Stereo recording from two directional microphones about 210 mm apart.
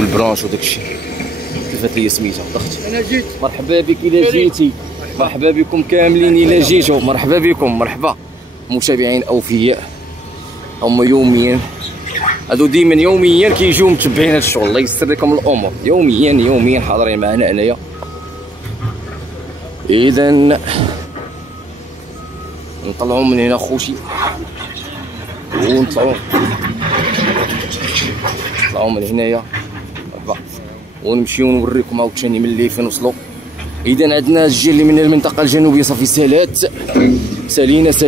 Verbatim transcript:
البرانش وداك الشيء كيفاش هي سميتها ضغط. انا جيت مرحبا بك الى جيتي، مرحبا بكم كاملين الى جيتوا، مرحبا بكم مرحبا متابعين اوفياء هما يوميا هادو ديما يوميا كيجيو متبعين هاد الشغل. الله يسر لكم الامور يوميا يوميا حاضرين معنا انايا. اذا نطلعوا من هنا خوتي ونطلعوا نطلعوا من هنايا ونمشيو نوريكم عاوتاني من اللي فين وصلوا. اذا عندنا الجهه اللي من المنطقه الجنوبيه صافي سالات سالينا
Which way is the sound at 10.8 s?
15° right (ahead or behind).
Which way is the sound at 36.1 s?
30° right (ahead or behind).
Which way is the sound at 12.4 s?
Centre (ahead or behind).